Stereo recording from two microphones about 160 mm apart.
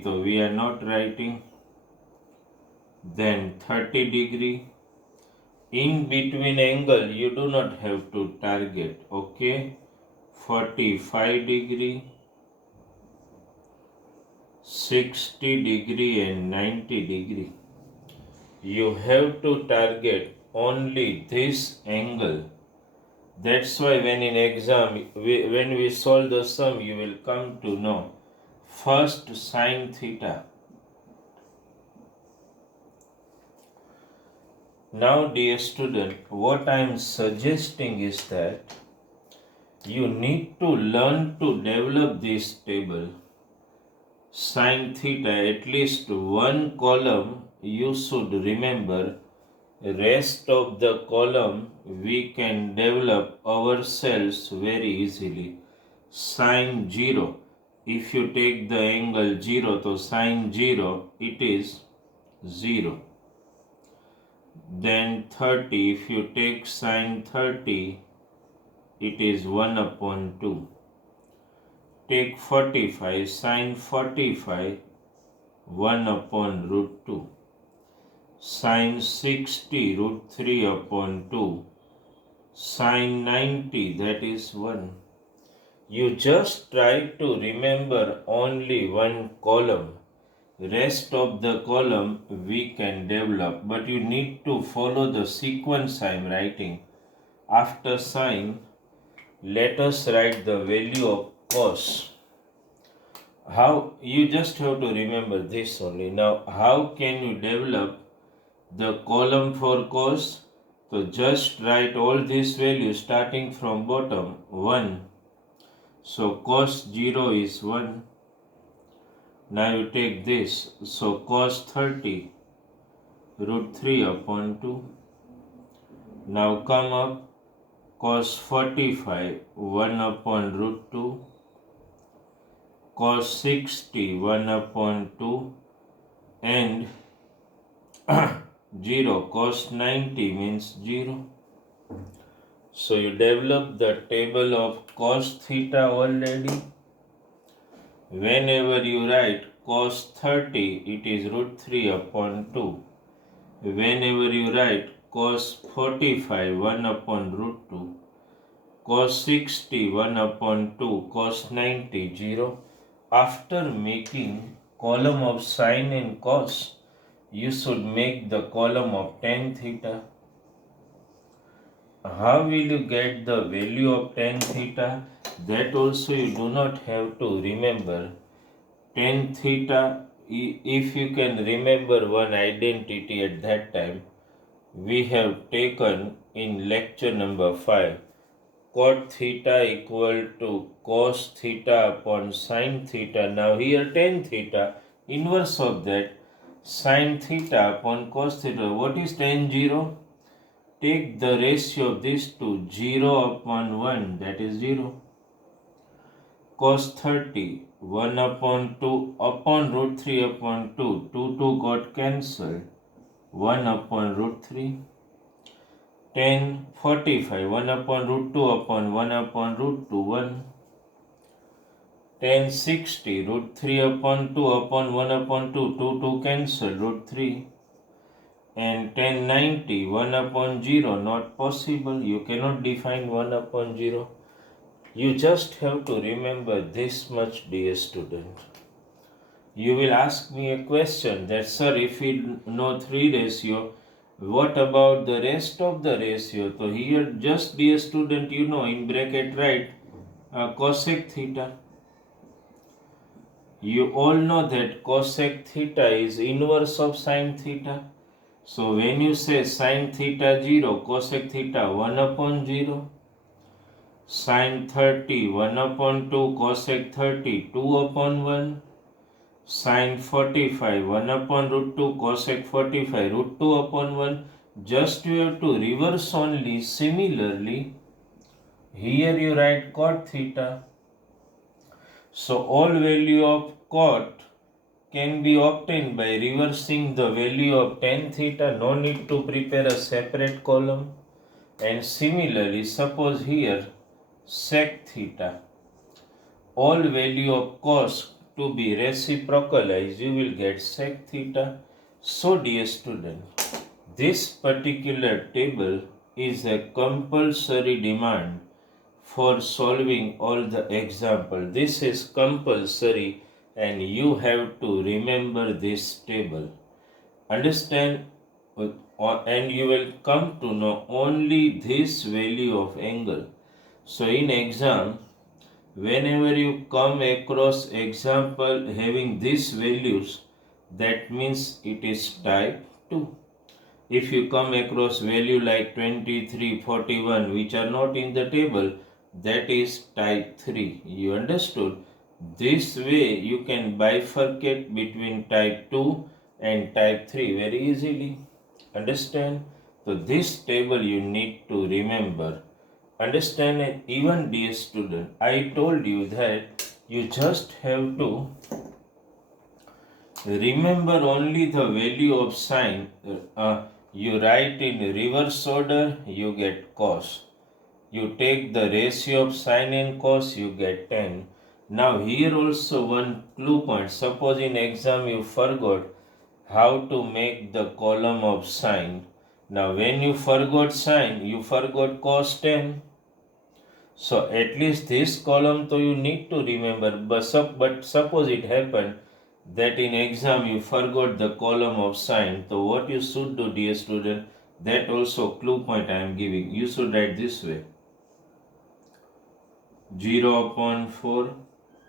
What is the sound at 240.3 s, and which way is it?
A man's voice, 35° left (ahead or behind).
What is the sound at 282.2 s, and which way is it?
Speech, 30° left (ahead or behind).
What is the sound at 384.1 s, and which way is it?
Speech, 40° left (ahead or behind).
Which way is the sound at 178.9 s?
30° left (ahead or behind).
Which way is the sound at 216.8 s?
30° left (ahead or behind).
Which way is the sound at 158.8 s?
35° left (ahead or behind).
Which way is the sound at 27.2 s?
35° left (ahead or behind).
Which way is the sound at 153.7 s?
35° left (ahead or behind).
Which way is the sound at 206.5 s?
30° left (ahead or behind).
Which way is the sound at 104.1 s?
40° left (ahead or behind).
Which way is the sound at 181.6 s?
45° left (ahead or behind).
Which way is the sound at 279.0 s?
20° left (ahead or behind).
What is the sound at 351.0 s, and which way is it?
Speech, 40° left (ahead or behind).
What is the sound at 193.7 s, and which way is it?
Speech, 55° left (ahead or behind).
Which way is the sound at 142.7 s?
55° left (ahead or behind).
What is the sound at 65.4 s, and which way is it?
Speech, 35° left (ahead or behind).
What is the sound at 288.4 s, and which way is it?
Speech, 25° left (ahead or behind).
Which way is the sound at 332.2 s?
40° left (ahead or behind).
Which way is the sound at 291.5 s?
30° left (ahead or behind).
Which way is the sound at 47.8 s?
35° left (ahead or behind).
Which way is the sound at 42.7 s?
35° left (ahead or behind).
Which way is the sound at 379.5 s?
35° left (ahead or behind).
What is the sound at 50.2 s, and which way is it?
Speech, 50° left (ahead or behind).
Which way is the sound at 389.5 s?
35° left (ahead or behind).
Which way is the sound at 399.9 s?
45° left (ahead or behind).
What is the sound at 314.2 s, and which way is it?
Speech, 40° left (ahead or behind).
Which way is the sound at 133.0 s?
35° left (ahead or behind).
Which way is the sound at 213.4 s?
30° left (ahead or behind).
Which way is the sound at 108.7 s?
35° left (ahead or behind).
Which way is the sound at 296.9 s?
30° left (ahead or behind).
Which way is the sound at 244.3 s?
40° left (ahead or behind).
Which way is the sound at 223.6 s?
30° left (ahead or behind).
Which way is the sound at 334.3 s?
40° left (ahead or behind).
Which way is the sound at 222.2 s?
30° left (ahead or behind).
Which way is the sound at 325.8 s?
40° left (ahead or behind).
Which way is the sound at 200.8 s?
35° left (ahead or behind).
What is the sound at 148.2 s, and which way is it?
Speech, 40° left (ahead or behind).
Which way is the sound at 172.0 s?
20° left (ahead or behind).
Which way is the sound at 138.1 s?
35° left (ahead or behind).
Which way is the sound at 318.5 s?
40° left (ahead or behind).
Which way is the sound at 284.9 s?
30° left (ahead or behind).